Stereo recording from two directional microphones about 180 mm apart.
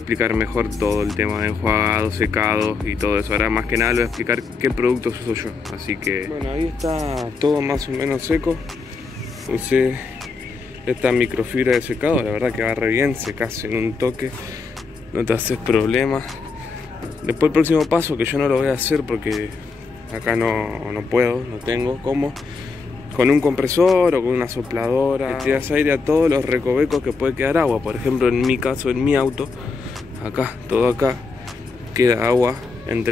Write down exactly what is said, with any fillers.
explicar mejor todo el tema de enjuagados, secados y todo eso. Ahora más que nada le voy a explicar qué productos uso yo, así que... Bueno, ahí está todo más o menos seco. Usé esta microfibra de secado, la verdad que va re bien, secas en un toque, no te haces problema. Después el próximo paso, que yo no lo voy a hacer porque acá no, no puedo, no tengo cómo, con un compresor o con una sopladora, le tiras aire a todos los recovecos que puede quedar agua. Por ejemplo, en mi caso, en mi auto, acá, todo acá, queda agua entre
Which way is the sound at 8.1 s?
10° right (ahead or behind).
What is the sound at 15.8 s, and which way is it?
Speech, 5° left (ahead or behind).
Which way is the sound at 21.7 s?
20° right (ahead or behind).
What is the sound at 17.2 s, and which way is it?
Speech, 10° right (ahead or behind).